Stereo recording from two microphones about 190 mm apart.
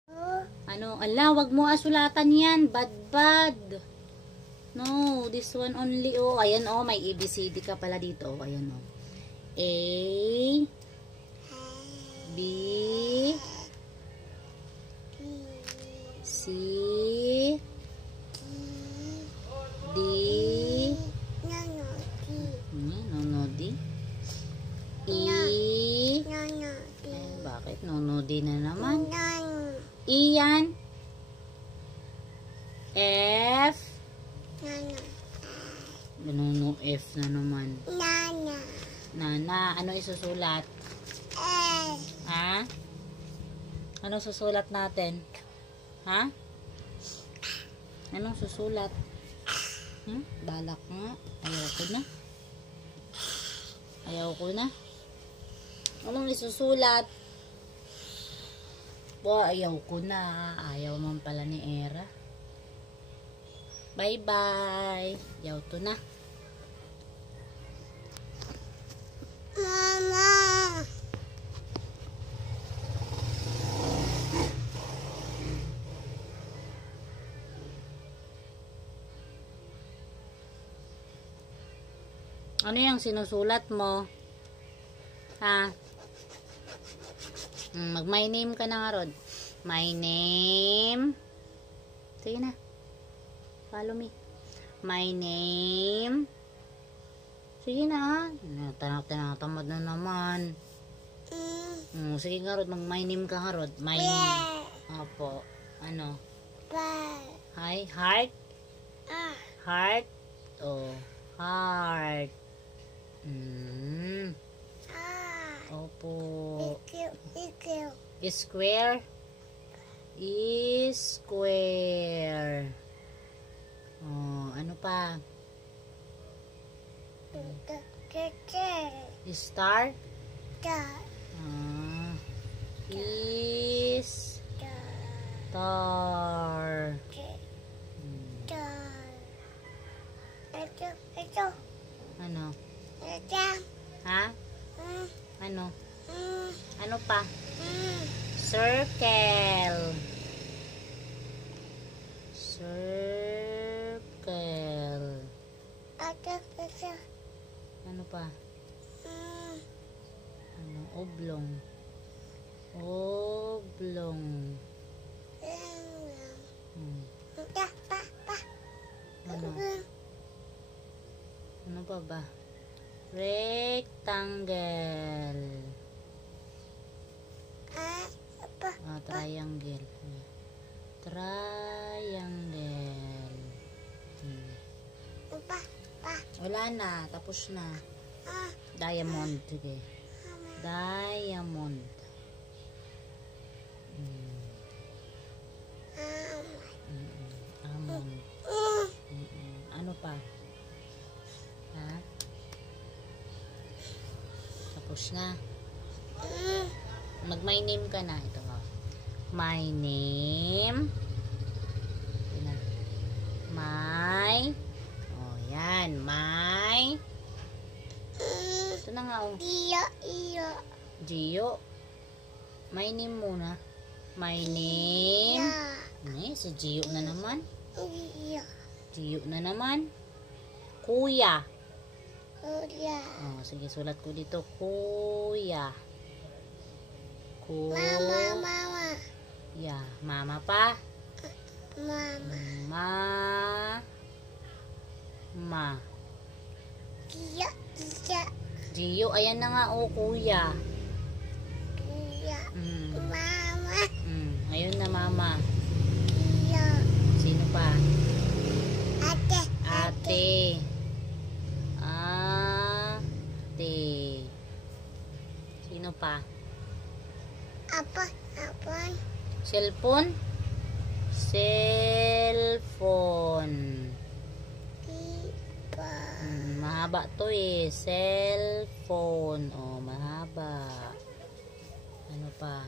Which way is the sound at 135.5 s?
15° left (ahead or behind).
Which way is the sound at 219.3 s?
5° right (ahead or behind).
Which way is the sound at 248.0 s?
5° right (ahead or behind).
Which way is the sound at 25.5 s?
20° left (ahead or behind).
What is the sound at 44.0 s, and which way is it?
A woman's voice, 30° left (ahead or behind).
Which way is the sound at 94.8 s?
15° left (ahead or behind).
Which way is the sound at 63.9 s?
30° left (ahead or behind).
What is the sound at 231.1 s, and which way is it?
Speech, 15° left (ahead or behind).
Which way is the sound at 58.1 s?
Centre (ahead or behind).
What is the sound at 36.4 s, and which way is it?
Speech, 15° left (ahead or behind).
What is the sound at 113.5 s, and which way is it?
Cattle, 15° left (ahead or behind).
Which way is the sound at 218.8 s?
15° left (ahead or behind).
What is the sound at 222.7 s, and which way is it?
Speech, 15° left (ahead or behind).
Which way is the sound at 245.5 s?
15° left (ahead or behind).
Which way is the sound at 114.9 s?
Centre (ahead or behind).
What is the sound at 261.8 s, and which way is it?
Cattle, 15° left (ahead or behind).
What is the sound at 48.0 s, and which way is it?
Speech, 25° left (ahead or behind).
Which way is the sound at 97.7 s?
10° left (ahead or behind).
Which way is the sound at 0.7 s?
10° left (ahead or behind).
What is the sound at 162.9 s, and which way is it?
Mantra, 10° left (ahead or behind).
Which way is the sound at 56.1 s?
25° left (ahead or behind).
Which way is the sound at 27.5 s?
15° left (ahead or behind).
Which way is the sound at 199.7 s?
25° left (ahead or behind).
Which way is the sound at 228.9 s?
15° left (ahead or behind).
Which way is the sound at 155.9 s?
5° right (ahead or behind).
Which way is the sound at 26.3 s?
5° left (ahead or behind).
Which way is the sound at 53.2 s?
Centre (ahead or behind).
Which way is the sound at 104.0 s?
Centre (ahead or behind).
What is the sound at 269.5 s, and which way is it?
A woman's voice, 20° left (ahead or behind).